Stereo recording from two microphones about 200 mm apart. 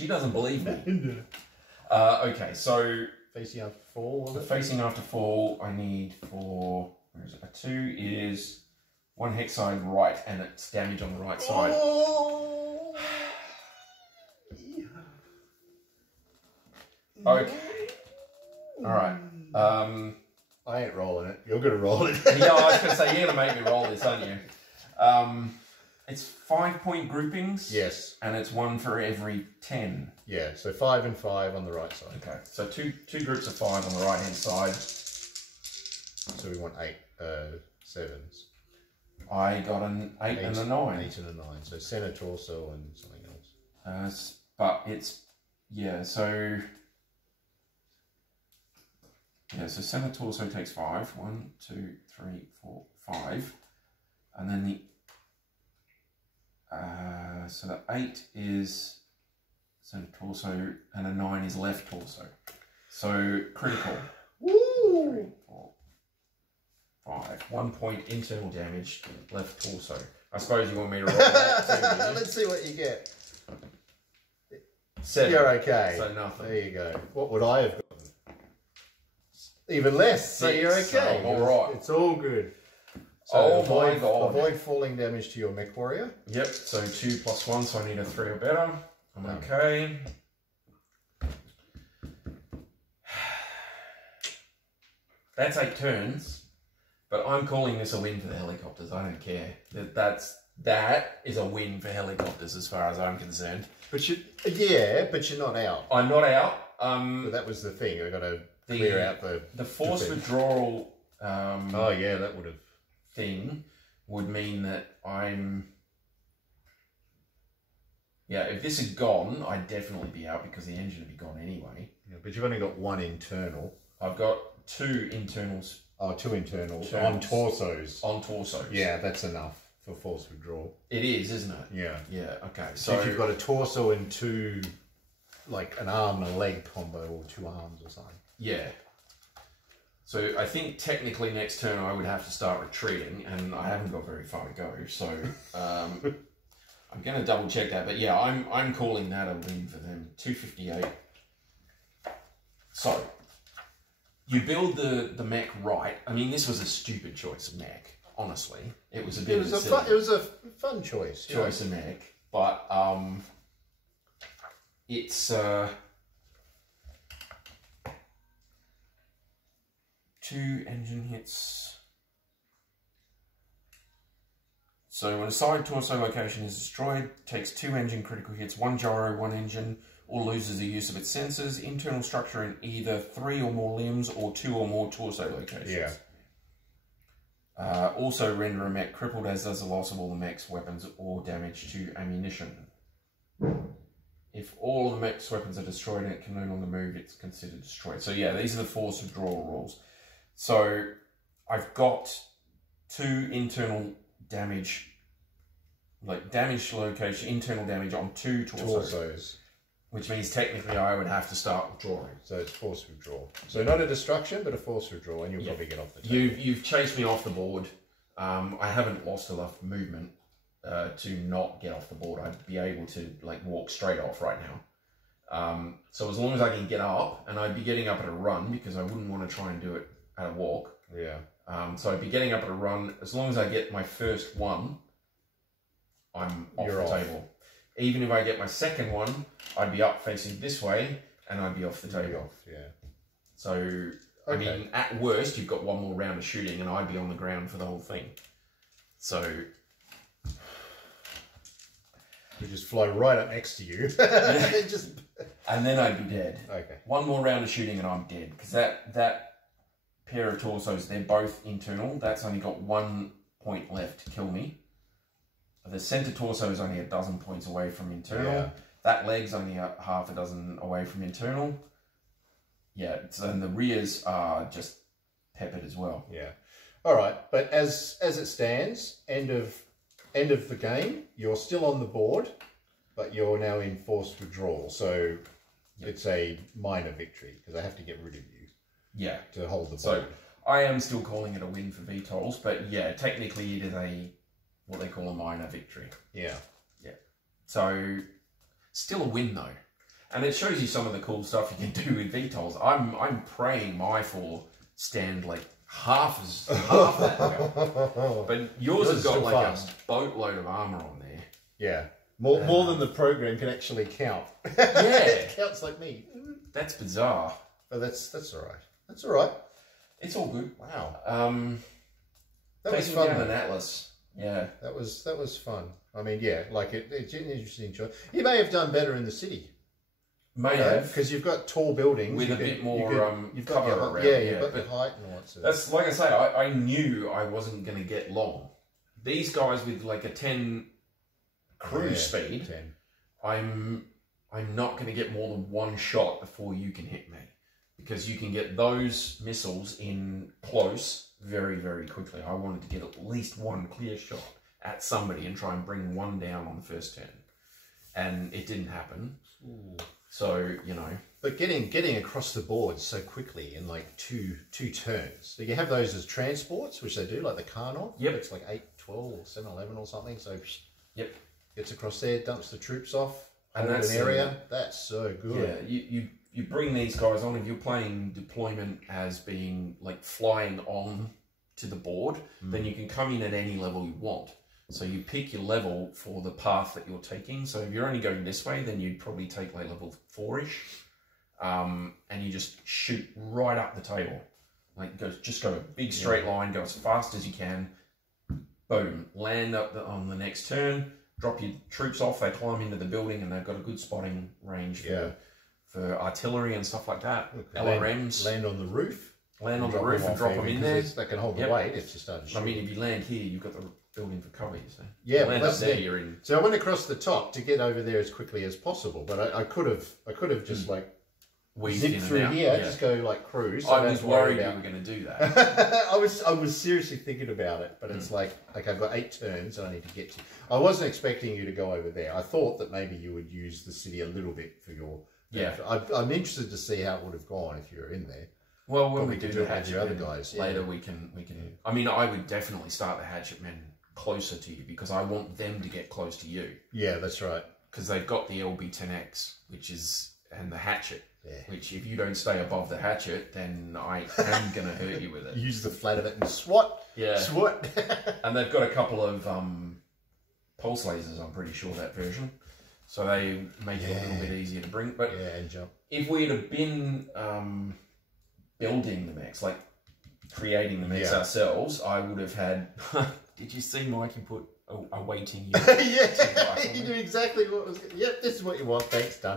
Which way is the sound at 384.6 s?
20° right (ahead or behind).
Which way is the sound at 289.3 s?
15° left (ahead or behind).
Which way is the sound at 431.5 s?
15° left (ahead or behind).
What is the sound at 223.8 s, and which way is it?
Speech, 15° right (ahead or behind).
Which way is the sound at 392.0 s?
15° right (ahead or behind).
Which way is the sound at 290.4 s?
15° right (ahead or behind).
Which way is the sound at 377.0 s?
20° right (ahead or behind).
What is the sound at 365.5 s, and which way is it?
Speech, 15° left (ahead or behind).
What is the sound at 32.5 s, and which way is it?
Speech, 15° right (ahead or behind).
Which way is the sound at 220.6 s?
15° right (ahead or behind).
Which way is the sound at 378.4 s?
15° right (ahead or behind).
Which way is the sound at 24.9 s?
15° right (ahead or behind).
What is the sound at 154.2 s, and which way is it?
Speech, 20° right (ahead or behind).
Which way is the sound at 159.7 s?
20° left (ahead or behind).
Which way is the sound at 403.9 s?
20° right (ahead or behind).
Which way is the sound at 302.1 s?
15° right (ahead or behind).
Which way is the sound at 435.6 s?
15° left (ahead or behind).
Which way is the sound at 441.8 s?
15° right (ahead or behind).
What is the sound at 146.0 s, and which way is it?
Speech, 15° left (ahead or behind).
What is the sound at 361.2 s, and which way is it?
Speech, 15° left (ahead or behind).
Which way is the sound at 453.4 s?
15° right (ahead or behind).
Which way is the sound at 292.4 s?
15° right (ahead or behind).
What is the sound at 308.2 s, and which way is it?
Speech, 10° right (ahead or behind).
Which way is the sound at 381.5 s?
20° right (ahead or behind).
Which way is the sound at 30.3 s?
15° left (ahead or behind).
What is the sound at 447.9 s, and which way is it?
Speech, 20° right (ahead or behind).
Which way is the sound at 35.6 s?
25° right (ahead or behind).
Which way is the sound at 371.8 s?
15° left (ahead or behind).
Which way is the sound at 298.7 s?
20° right (ahead or behind).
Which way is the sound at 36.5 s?
15° left (ahead or behind).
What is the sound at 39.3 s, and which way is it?
Speech, 15° right (ahead or behind).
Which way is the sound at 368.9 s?
20° left (ahead or behind).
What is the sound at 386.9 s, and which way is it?
Speech, 15° right (ahead or behind).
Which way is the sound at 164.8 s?
20° right (ahead or behind).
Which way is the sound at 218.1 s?
15° right (ahead or behind).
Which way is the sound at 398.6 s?
15° right (ahead or behind).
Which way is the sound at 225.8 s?
15° right (ahead or behind).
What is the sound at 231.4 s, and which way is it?
Speech, 15° right (ahead or behind).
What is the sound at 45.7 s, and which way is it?
Speech, 15° right (ahead or behind).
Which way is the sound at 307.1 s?
20° left (ahead or behind).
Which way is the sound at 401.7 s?
15° right (ahead or behind).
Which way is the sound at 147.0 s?
20° right (ahead or behind).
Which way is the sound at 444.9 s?
20° right (ahead or behind).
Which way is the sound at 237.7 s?
15° right (ahead or behind).